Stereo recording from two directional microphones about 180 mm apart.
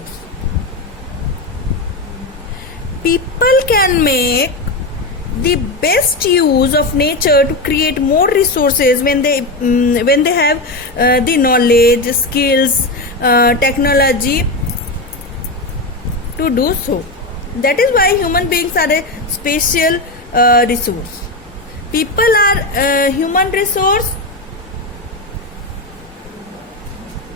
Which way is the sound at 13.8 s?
55° left (ahead or behind).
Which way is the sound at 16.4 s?
55° left (ahead or behind).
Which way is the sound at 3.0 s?
55° left (ahead or behind).